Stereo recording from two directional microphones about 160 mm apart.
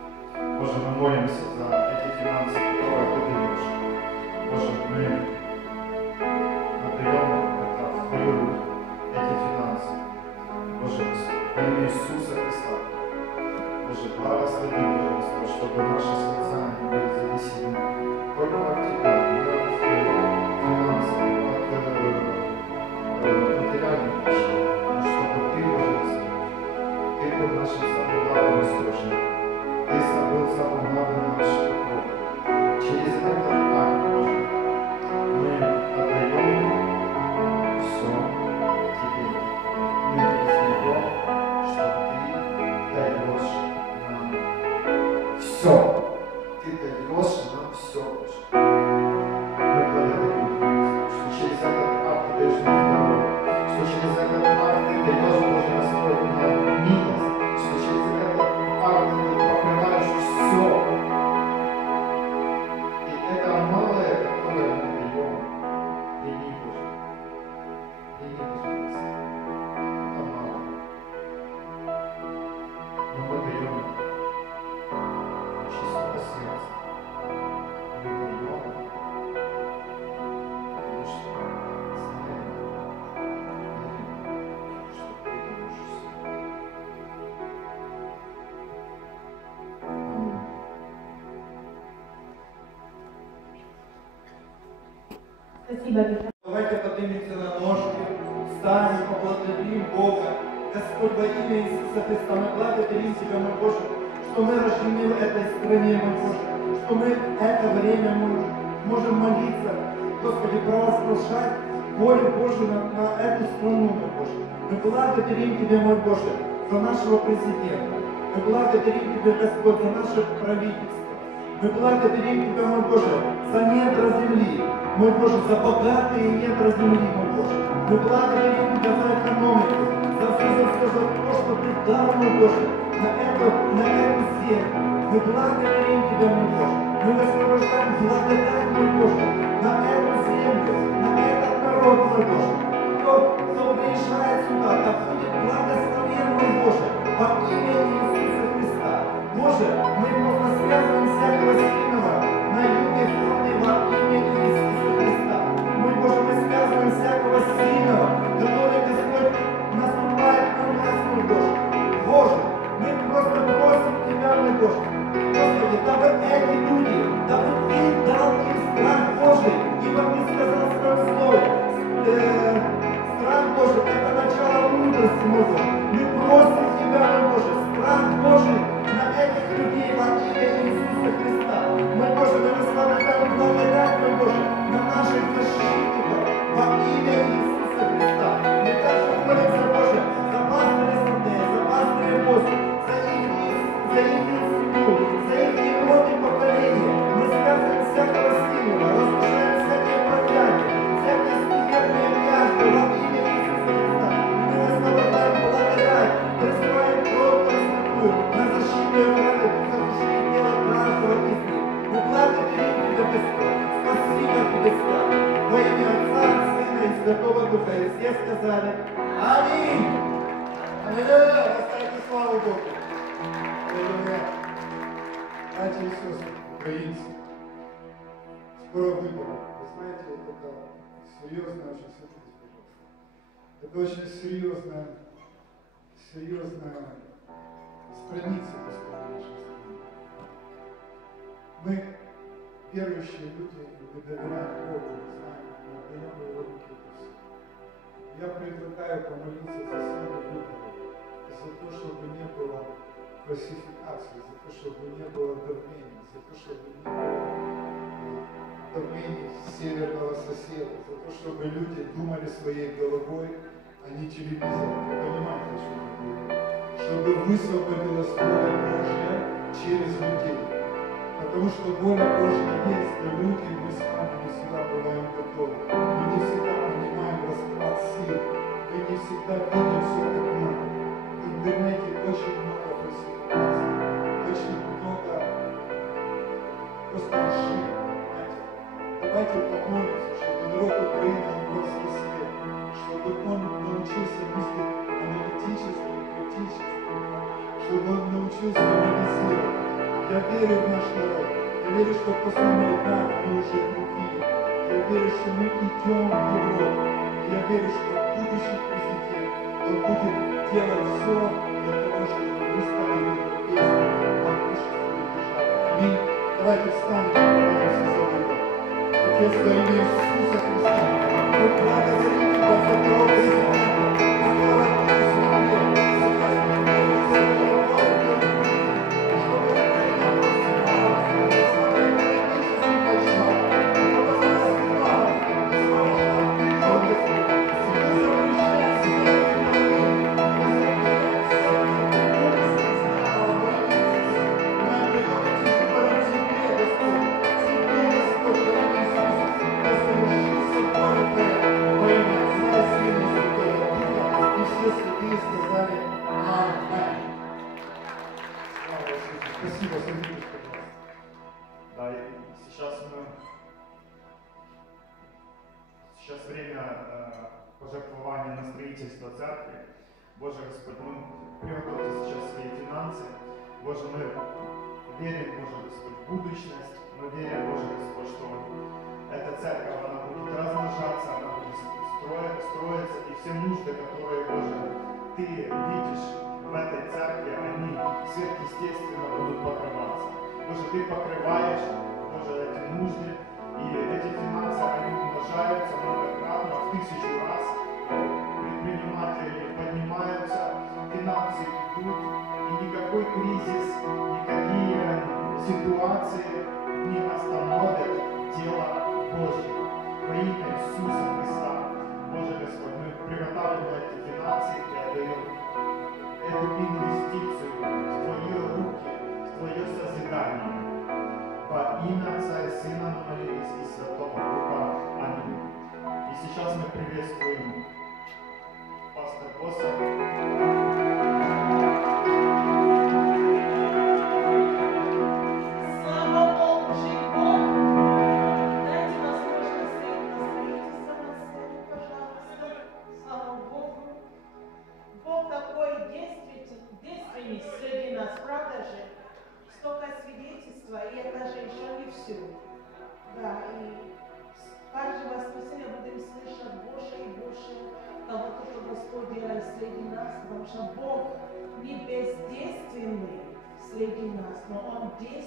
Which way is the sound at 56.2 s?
25° right (ahead or behind).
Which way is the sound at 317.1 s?
25° right (ahead or behind).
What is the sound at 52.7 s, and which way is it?
Music, 30° right (ahead or behind).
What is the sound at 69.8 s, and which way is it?
Music, 30° right (ahead or behind).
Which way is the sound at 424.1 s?
35° right (ahead or behind).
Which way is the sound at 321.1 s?
25° right (ahead or behind).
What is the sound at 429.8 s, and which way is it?
Music, 30° right (ahead or behind).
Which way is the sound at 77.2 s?
25° right (ahead or behind).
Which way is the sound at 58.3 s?
25° right (ahead or behind).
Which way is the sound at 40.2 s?
25° right (ahead or behind).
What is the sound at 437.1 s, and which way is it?
Music, 35° right (ahead or behind).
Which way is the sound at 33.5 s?
30° right (ahead or behind).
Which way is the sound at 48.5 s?
35° right (ahead or behind).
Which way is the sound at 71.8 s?
25° right (ahead or behind).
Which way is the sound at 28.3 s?
30° right (ahead or behind).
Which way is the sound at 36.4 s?
25° right (ahead or behind).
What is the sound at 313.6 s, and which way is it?
Music, 25° right (ahead or behind).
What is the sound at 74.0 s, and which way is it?
Music, 25° right (ahead or behind).